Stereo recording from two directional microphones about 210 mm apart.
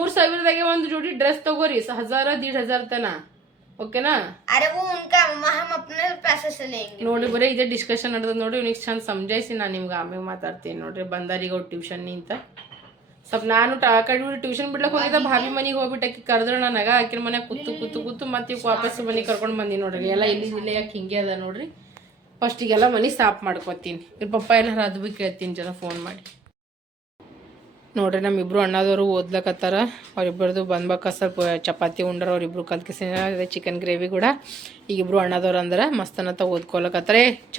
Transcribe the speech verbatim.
ಮೂರ್ ಸಾವಿರದಾಗೆ ಒಂದು ಜೋಡಿ ಡ್ರೆಸ್ ತಗೋರಿ ಹಜಾರ ದೀಡ್ ಹಜಾರ್ ತನ ಓಕೆನಾ अरे वो उनका हम अपने पैसे से लेंगे ನೋಡಿ ಬರೀ ಇದೇ ಡಿಸ್ಕಷನ್ ನಡೆದ ನೋಡಿ ಇವನಿಗೆ ಚಂದ ಸಮಜಾಯಿಸಿ ನಾನು ನಿಮ್ಗೆ ಆಮೇಲೆ ಮಾತಾಡ್ತೀನಿ ನೋಡ್ರಿ ಬಂದಾರಿಗೆ ಅವ್ರು ಟ್ಯೂಷನ್ ನಿಂತ ಸ್ವಲ್ಪ ನಾನು ಕಡೆ ಟ್ಯೂಷನ್ ಬಿಡ್ಲಕ್ಕೆ ಹೋಗಿದ್ದ ಭಾವಿ ಮನೆಗೆ ಹೋಗ್ಬಿಟ್ಟಕ್ಕೆ ಕರೆದ್ರೆ ನಾನು ನಗ ಹಾಕಿನ ಮನೆ ಕೂತು ಕೂತು ಕೂತು ಮತ್ತೆ ವಾಪಸ್ ಮನೆಗೆ ಕರ್ಕೊಂಡು ಬಂದಿ ನೋಡ್ರಿ ಎಲ್ಲ ಇಲ್ಲಿ ಇಲ್ಲಿ ಯಾಕೆ ಹಿಂಗೆ ಅದ ನೋಡ್ರಿ ಫಸ್ಟಿಗೆಲ್ಲ ಮನೆ ಸಾಫ್ ಮಾಡ್ಕೊತೀನಿ ಇವ್ರ ಪಪ್ಪ ಏನಾರು ಅದು ಭೀ ಕೇಳ್ತೀನಿ ಜನ ಫೋನ್ ಮಾಡಿ ನೋಡ್ರಿ ನಮ್ಮಿಬ್ರು ಅಣ್ಣದವರು ಓದ್ಲಕತ್ತಾರ ಅವ್ರಿಬ್ಬರದು ಬಂದ್ಬೇಕ ಸ್ವಲ್ಪ ಚಪಾತಿ ಉಂಡ್ರ ಅವ್ರಿಬ್ರು ಕಲ್ಕಿಸಿ ಚಿಕನ್ ಗ್ರೇವಿ ಕೂಡ ಈಗಿಬ್ರು ಅಣ್ಣದವ್ರು ಅಂದ್ರೆ ಮಸ್ತನತ್ತ ಓದ್ಕೊಳಕತ್ತಾರೆ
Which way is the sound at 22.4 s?
20° right (ahead or behind).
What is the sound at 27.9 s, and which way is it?
Speech, centre (ahead or behind).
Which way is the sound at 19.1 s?
10° right (ahead or behind).